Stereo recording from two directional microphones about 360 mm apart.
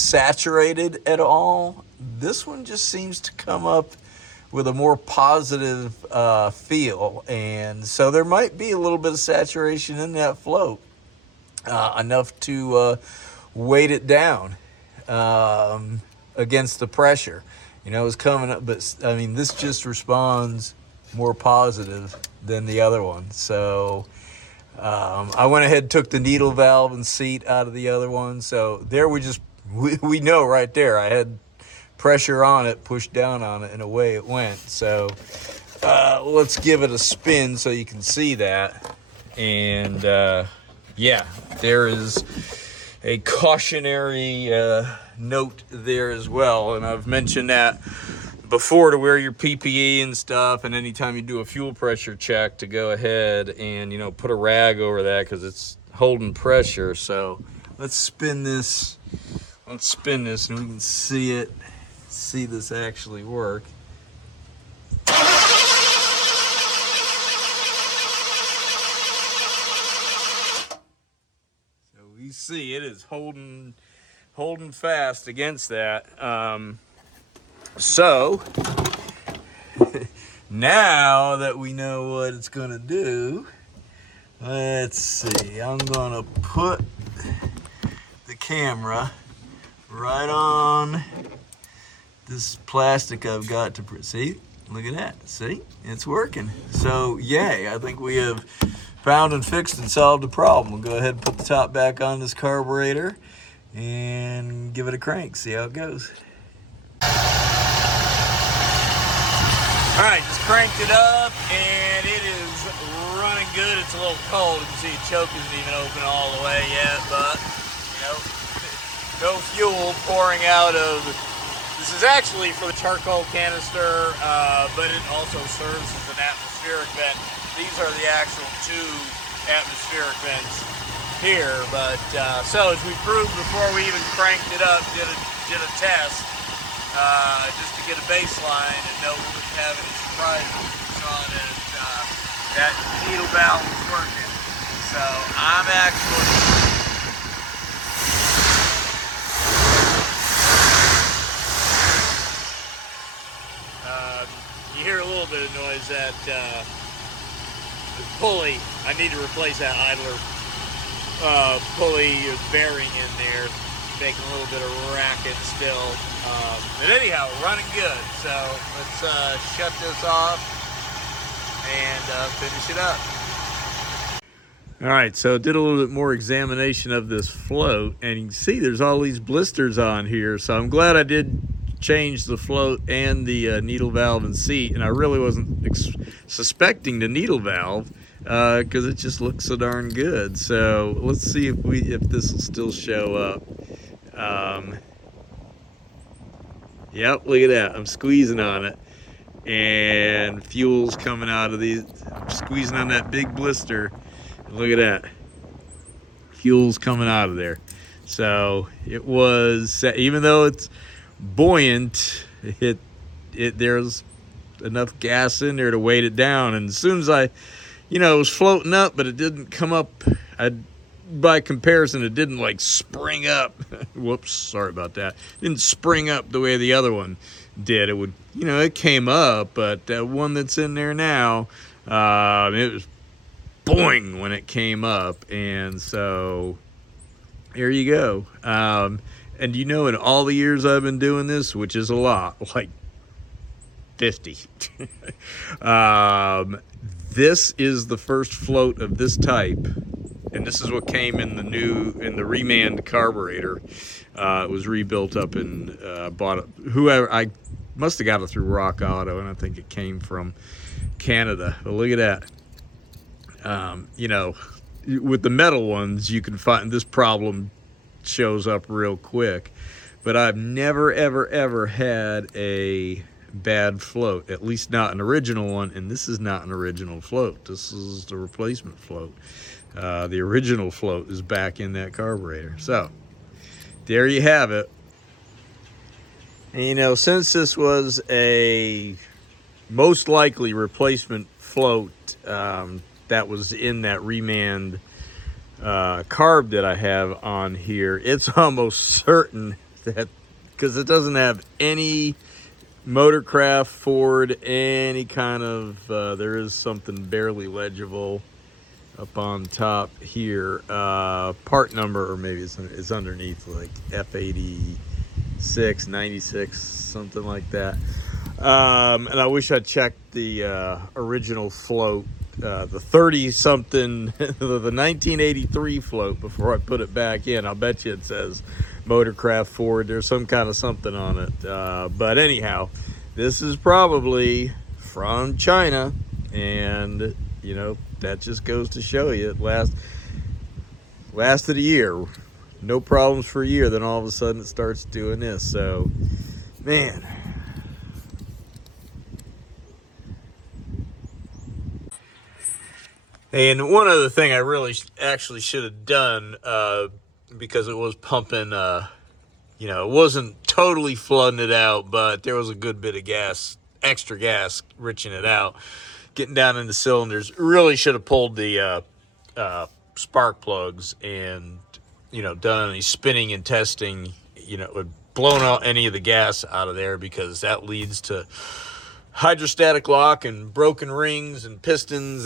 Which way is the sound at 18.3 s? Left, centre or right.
Right.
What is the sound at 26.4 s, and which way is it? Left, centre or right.
Speech, centre.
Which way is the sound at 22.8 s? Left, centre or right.
Centre.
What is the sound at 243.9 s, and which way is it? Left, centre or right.
Speech, centre.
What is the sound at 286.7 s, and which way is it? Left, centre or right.
Speech, centre.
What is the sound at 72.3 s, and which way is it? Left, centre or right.
Speech, centre.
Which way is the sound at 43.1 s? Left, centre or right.
Right.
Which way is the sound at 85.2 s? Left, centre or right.
Centre.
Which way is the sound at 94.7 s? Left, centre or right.
Centre.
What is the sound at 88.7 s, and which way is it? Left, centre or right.
Speech, centre.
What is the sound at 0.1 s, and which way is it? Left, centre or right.
A man's voice, centre.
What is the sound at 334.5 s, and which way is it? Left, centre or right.
Speech, centre.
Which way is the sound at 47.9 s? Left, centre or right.
Centre.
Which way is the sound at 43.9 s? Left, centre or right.
Centre.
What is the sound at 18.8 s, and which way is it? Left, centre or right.
A man's voice, centre.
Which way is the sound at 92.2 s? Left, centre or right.
Centre.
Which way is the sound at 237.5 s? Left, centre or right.
Centre.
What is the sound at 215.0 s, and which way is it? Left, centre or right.
Speech, centre.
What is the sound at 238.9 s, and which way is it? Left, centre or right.
Speech, centre.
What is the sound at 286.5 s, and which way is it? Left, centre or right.
Speech, centre.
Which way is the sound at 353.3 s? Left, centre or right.
Centre.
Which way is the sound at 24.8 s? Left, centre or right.
Centre.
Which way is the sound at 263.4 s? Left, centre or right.
Centre.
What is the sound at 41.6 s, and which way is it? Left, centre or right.
Speech, centre.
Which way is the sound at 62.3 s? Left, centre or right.
Centre.